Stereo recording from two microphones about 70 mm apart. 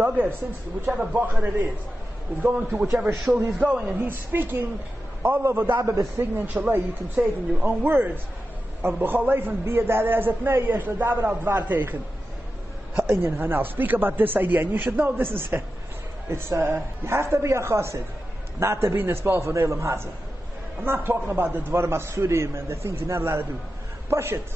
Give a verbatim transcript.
Since whichever bocher it is, is going to whichever shul he's going, and he's speaking all of Adabe B'Signin Shalei, you can say it in your own words, of B'chol Leifen, be it that as it may, yesh l'daber al dvar teichen. And I'll speak about this idea, and you should know this is, it's, uh, you have to be a chassid, not to be nispal for Ne'elam Hazeh. I'm not talking about the Dvarim Asurim and the things you're not allowed to do. Push it.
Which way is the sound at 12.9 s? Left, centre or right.
Right.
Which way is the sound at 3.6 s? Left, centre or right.
Right.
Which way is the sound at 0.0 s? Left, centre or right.
Right.